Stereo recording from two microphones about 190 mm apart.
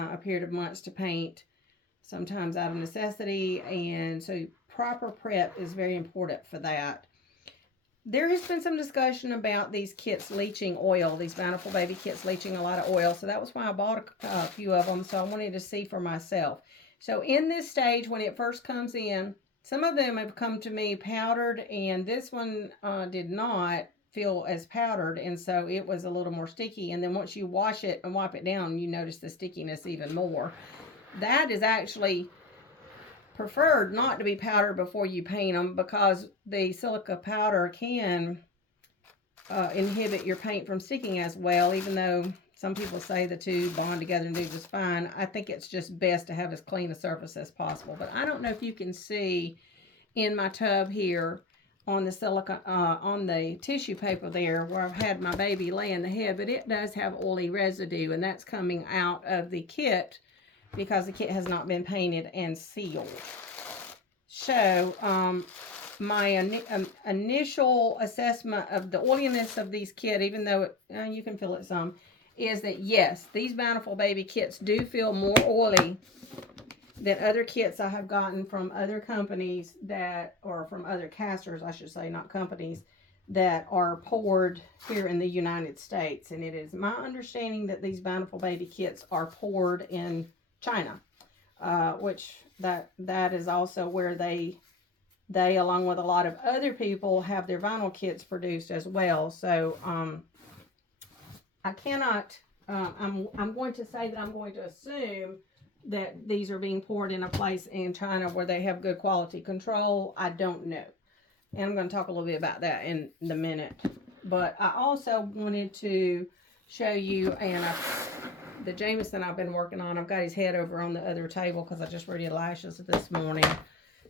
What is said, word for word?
a period of months to paint, sometimes out of necessity, and so proper prep is very important for that. There has been some discussion about these kits leaching oil, these Bountiful Baby kits leaching a lot of oil, so that was why I bought a, a few of them, so I wanted to see for myself. So in this stage, when it first comes in, some of them have come to me powdered, and this one uh, did not feel as powdered, and so it was a little more sticky, and then once you wash it and wipe it down, you notice the stickiness even more. That is actually preferred not to be powdered before you paint them, because the silica powder can uh, inhibit your paint from sticking as well, even though some people say the two bond together and do just fine. I think it's just best to have as clean a surface as possible. But I don't know if you can see in my tub here on the silica, uh, on the tissue paper there where I've had my baby lay in the head, but it does have oily residue, and that's coming out of the kit because the kit has not been painted and sealed. So, um, my um, initial assessment of the oiliness of these kits, even though it, uh, you can feel it some, is that yes, these Bountiful Baby kits do feel more oily than other kits I have gotten from other companies that, or from other casters, I should say, not companies, that are poured here in the United States. And it is my understanding that these Bountiful Baby kits are poured in China, uh, which that that is also where they, they along with a lot of other people, have their vinyl kits produced as well. So, um, I cannot, uh, I'm, I'm going to say that I'm going to assume that these are being poured in a place in China where they have good quality control. I don't know. And I'm going to talk a little bit about that in the minute. But I also wanted to show you, and I, the Jameson I've been working on, I've got his head over on the other table because I just redid lashes this morning.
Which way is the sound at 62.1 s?
55° left (ahead or behind).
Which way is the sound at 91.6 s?
45° left (ahead or behind).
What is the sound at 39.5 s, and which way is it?
Speech, 55° left (ahead or behind).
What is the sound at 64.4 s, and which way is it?
Speech, 55° left (ahead or behind).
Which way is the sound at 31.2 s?
55° left (ahead or behind).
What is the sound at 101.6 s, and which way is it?
Speech, 45° left (ahead or behind).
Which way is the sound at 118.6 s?
55° left (ahead or behind).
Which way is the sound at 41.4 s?
55° left (ahead or behind).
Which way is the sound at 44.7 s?
55° left (ahead or behind).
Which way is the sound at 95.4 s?
45° left (ahead or behind).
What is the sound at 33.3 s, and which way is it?
Speech, 55° left (ahead or behind).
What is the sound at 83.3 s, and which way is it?
Speech, 45° left (ahead or behind).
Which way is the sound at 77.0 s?
55° left (ahead or behind).